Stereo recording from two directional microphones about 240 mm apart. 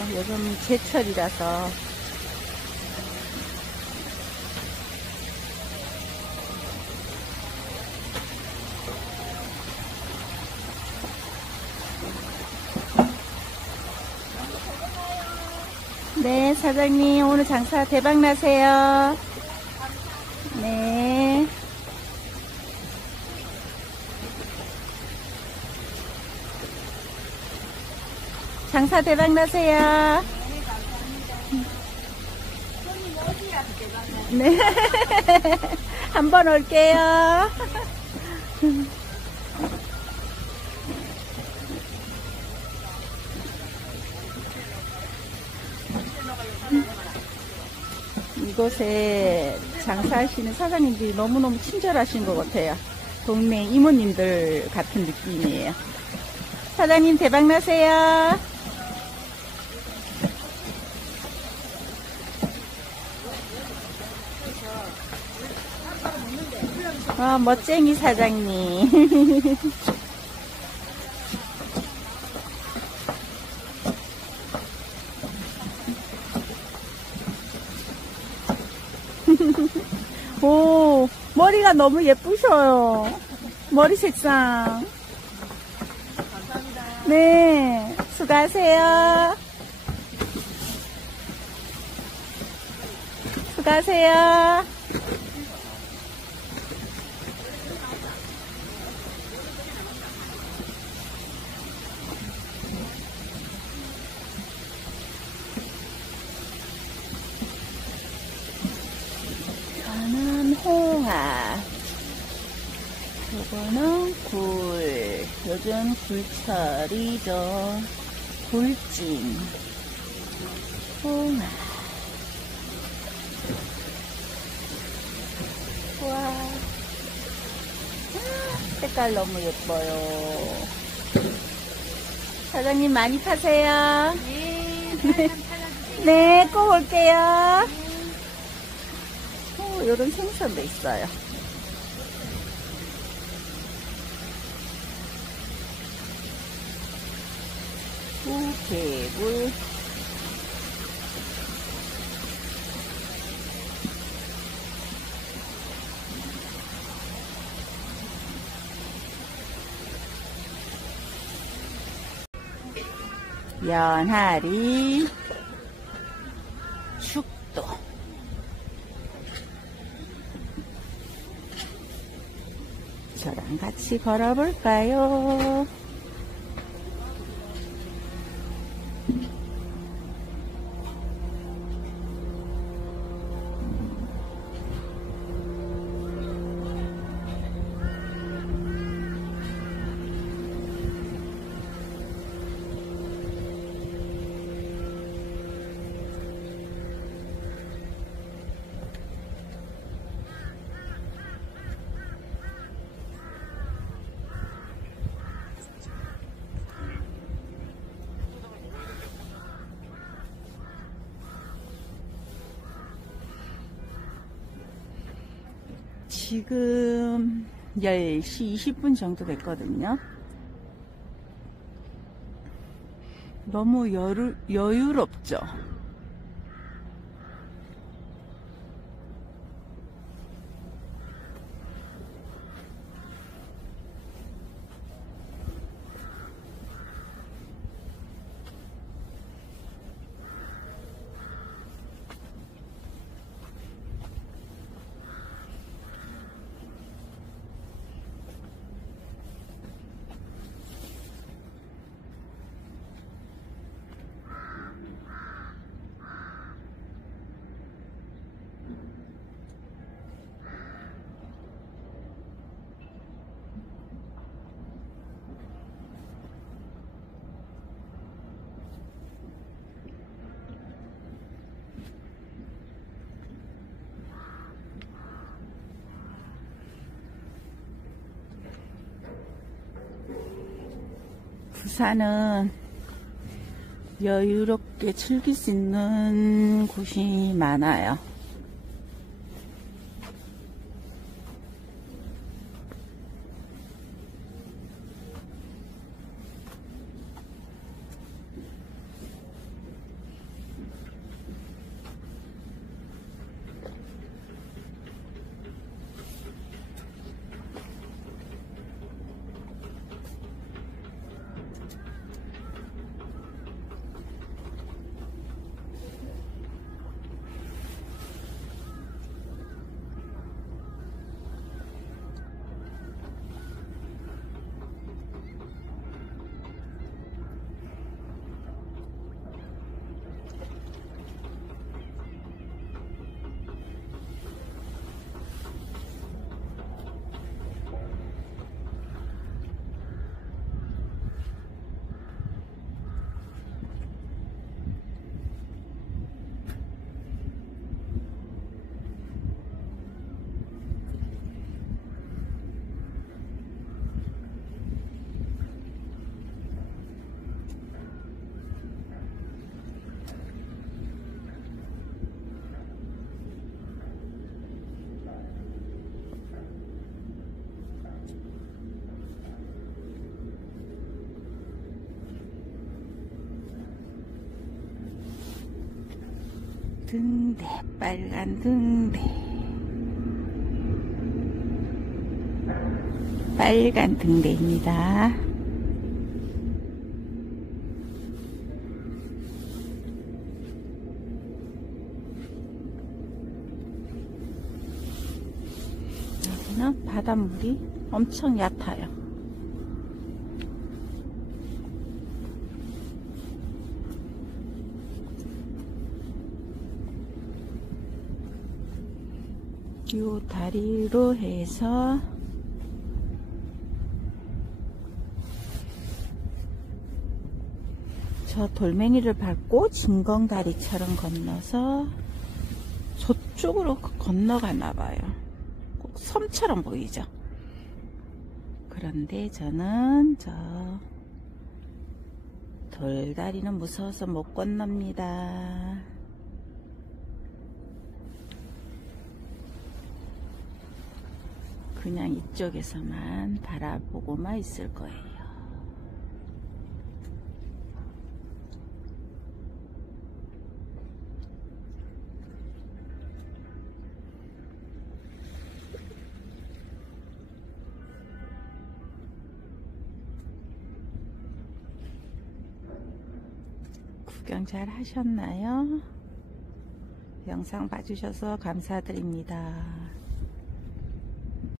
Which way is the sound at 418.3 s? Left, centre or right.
Centre.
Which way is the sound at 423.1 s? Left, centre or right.
Centre.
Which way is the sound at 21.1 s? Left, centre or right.
Centre.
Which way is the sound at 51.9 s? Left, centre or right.
Centre.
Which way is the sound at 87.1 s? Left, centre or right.
Centre.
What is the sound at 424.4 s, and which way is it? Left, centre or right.
Speech, centre.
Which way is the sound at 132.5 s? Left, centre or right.
Centre.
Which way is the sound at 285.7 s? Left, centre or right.
Centre.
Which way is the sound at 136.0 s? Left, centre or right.
Centre.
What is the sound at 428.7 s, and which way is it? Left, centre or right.
Speech, centre.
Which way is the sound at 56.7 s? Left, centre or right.
Centre.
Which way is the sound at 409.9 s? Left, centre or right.
Centre.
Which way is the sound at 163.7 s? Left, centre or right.
Centre.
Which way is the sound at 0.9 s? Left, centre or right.
Centre.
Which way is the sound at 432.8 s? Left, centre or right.
Centre.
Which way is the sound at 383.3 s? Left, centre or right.
Centre.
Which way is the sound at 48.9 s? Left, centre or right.
Centre.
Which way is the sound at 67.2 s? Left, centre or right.
Centre.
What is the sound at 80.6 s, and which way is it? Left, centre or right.
Speech, centre.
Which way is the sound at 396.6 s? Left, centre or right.
Centre.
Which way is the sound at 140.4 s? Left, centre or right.
Centre.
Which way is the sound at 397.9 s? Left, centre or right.
Centre.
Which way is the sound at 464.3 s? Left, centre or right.
Centre.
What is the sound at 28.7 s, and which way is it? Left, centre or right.
Speech, centre.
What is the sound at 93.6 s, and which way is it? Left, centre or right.
Speech, centre.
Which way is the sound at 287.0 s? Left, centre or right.
Centre.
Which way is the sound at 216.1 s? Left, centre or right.
Centre.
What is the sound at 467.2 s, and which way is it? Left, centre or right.
Speech, centre.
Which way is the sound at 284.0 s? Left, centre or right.
Centre.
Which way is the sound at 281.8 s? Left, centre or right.
Centre.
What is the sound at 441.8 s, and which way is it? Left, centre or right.
Speech, centre.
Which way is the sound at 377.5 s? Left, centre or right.
Centre.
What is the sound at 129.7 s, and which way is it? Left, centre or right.
Speech, centre.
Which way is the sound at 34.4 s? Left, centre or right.
Centre.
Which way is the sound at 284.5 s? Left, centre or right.
Centre.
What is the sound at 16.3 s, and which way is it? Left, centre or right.
Speech, centre.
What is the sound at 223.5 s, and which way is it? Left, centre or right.
Speech, centre.